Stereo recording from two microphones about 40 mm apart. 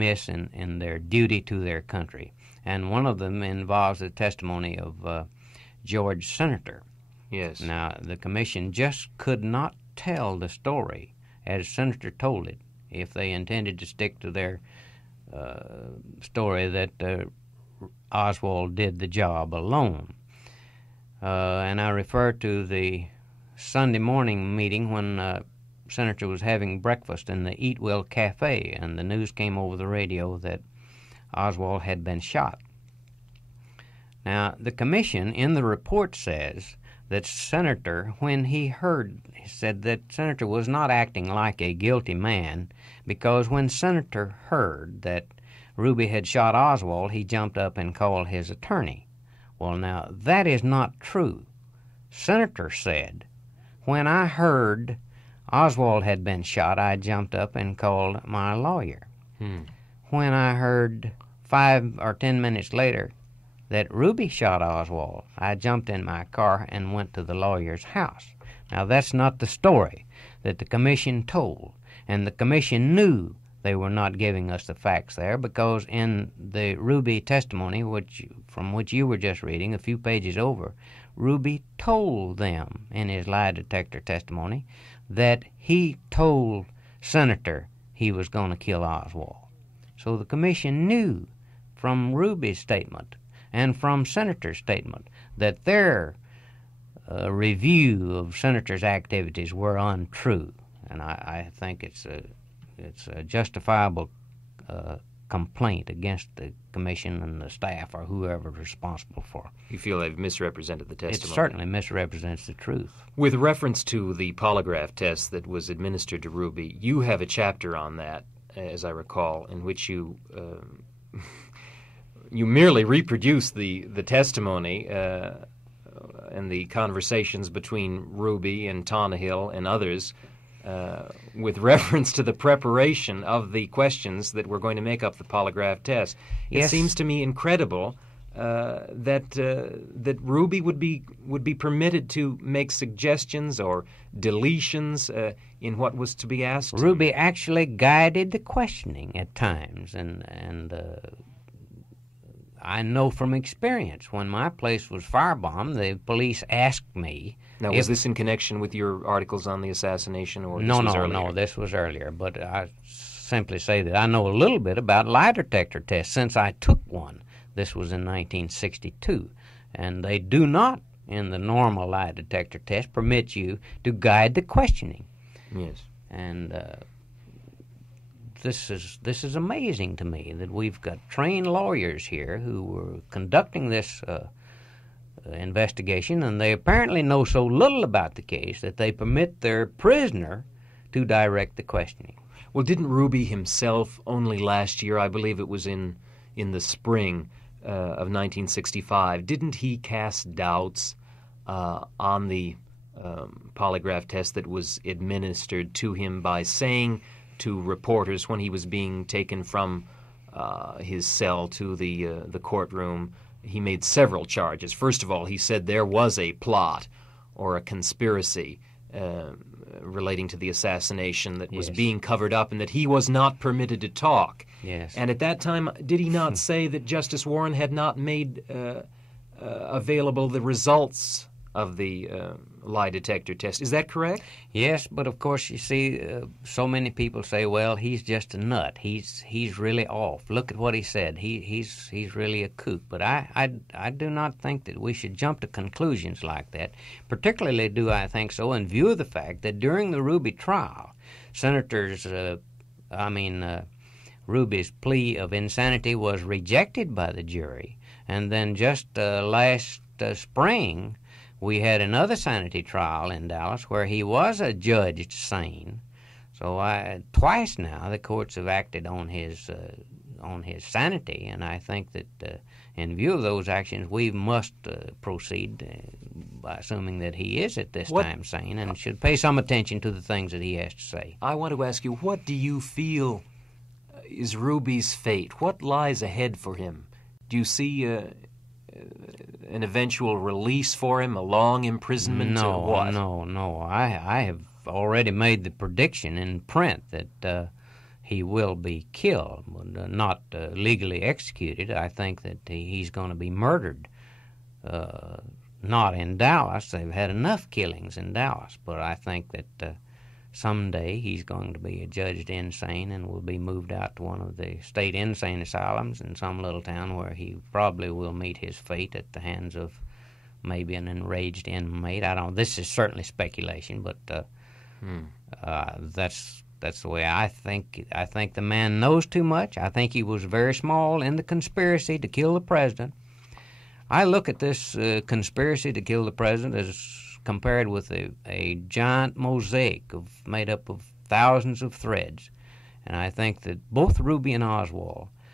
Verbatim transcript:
miss in, in their duty to their country. And one of them involves the testimony of uh, George Senator. Yes. Now, the commission just could not tell the story as Senator told it if they intended to stick to their uh, story that uh, Oswald did the job alone. Uh, and I refer to the Sunday morning meeting when uh, Senator was having breakfast in the Eatwell Cafe, and the news came over the radio that Oswald had been shot. Now, the commission in the report says that Senator, when he heard, he said that Senator was not acting like a guilty man, because when Senator heard that Ruby had shot Oswald, he jumped up and called his attorney. Well, now, that is not true. Senator said, when I heard Oswald had been shot, I jumped up and called my lawyer. Hmm. When I heard five or ten minutes later that Ruby shot Oswald, I jumped in my car and went to the lawyer's house. Now, that's not the story that the commission told, and the commission knew they were not giving us the facts there, because in the Ruby testimony, which from which you were just reading, a few pages over, Ruby told them in his lie detector testimony that he told Senator he was going to kill Oswald. So the commission knew from Ruby's statement and from Senator's statement that their uh, review of Senator's activities were untrue. And I, I think it's a, it's a justifiable uh, complaint against the commission and the staff or whoever is responsible for. You feel they've misrepresented the testimony? It certainly misrepresents the truth. With reference to the polygraph test that was administered to Ruby, you have a chapter on that, as I recall, in which you uh, you merely reproduce the, the testimony uh, and the conversations between Ruby and Tannehill and others uh, with reference to the preparation of the questions that were going to make up the polygraph test. Yes. It seems to me incredible uh, that uh, that Ruby would be would be permitted to make suggestions or deletions uh, in what was to be asked. Ruby actually guided the questioning at times, and and uh, I know from experience when my place was firebombed, the police asked me. Now, was if, this in connection with your articles on the assassination, or no, this was no, earlier? no, this was earlier. But I simply say that I know a little bit about lie detector tests since I took one. This was in nineteen sixty-two, and they do not, in the normal lie detector test, permit you to guide the questioning. Yes, and uh, this is this is amazing to me that we've got trained lawyers here who were conducting this uh, uh, investigation, and they apparently know so little about the case that they permit their prisoner to direct the questioning. Well, didn't Ruby himself only last year, I believe it was in, in the spring uh, of nineteen sixty-five, didn't he cast doubts uh, on the um, polygraph test that was administered to him by saying to reporters when he was being taken from uh, his cell to the uh, the courtroom? He made several charges. First of all, he said there was a plot or a conspiracy uh, relating to the assassination that was yes. being covered up and that he was not permitted to talk. Yes. And at that time, did he not say that Justice Warren had not made uh, uh, available the results of the uh, lie detector test? Is that correct? Yes, but of course, you see, uh, so many people say, well, he's just a nut. He's he's really off. Look at what he said. He he's he's really a kook. But I, I, I do not think that we should jump to conclusions like that. Particularly do I think so in view of the fact that during the Ruby trial, Senators, uh, I mean, uh, Ruby's plea of insanity was rejected by the jury. And then just uh, last uh, spring, we had another sanity trial in Dallas where he was adjudged sane. So I, twice now the courts have acted on his uh, on his sanity, and I think that uh, in view of those actions, we must uh, proceed uh, by assuming that he is at this what, time sane and should pay some attention to the things that he has to say. I want to ask you, what do you feel is Ruby's fate? What lies ahead for him? Do you see Uh, an eventual release for him, a long imprisonment, no, or what? No, no, I I have already made the prediction in print that uh, he will be killed, uh, not uh, legally executed. I think that he, he's going to be murdered. Uh, not in Dallas. They've had enough killings in Dallas, but I think that uh, someday he's going to be adjudged insane and will be moved out to one of the state insane asylums in some little town where he probably will meet his fate at the hands of maybe an enraged inmate. I don't. This is certainly speculation, but uh, hmm. uh, that's that's the way I think. I think the man knows too much. I think he was very small in the conspiracy to kill the president. I look at this uh, conspiracy to kill the president as compared with a, a giant mosaic of, made up of thousands of threads. And I think that both Ruby and Oswald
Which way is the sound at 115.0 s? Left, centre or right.
Right.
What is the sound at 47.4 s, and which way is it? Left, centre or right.
Speech, right.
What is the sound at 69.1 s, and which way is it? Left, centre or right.
Speech, right.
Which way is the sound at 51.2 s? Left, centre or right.
Centre.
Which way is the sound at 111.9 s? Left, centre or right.
Right.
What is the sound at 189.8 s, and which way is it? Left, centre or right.
Speech, right.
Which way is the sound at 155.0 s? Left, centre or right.
Centre.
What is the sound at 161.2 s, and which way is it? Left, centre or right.
Speech, centre.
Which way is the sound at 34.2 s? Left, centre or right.
Centre.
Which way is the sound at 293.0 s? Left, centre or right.
Right.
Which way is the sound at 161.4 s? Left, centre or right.
Right.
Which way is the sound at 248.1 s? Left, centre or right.
Right.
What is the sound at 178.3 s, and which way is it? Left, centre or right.
A man's voice, right.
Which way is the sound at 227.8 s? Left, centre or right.
Centre.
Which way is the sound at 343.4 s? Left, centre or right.
Right.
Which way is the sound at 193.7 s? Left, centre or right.
Right.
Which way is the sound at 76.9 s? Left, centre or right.
Right.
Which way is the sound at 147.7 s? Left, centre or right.
Right.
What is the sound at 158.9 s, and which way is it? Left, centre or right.
Speech, centre.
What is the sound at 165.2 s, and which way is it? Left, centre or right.
Speech, centre.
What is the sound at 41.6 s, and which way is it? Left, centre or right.
Speech, centre.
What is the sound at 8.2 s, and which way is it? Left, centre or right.
Speech, right.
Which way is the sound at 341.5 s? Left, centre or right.
Right.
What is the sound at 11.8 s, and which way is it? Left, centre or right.
Speech, centre.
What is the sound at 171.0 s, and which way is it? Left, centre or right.
Speech, right.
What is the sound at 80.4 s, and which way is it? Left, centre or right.
Speech, right.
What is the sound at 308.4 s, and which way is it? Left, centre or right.
Speech, right.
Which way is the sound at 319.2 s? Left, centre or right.
Right.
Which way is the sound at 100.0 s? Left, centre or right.
Right.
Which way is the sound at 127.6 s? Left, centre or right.
Right.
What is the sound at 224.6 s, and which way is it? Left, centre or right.
Speech, right.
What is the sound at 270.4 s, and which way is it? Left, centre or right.
Speech, right.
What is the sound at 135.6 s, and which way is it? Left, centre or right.
Speech, right.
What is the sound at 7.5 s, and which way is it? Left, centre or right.
Speech, centre.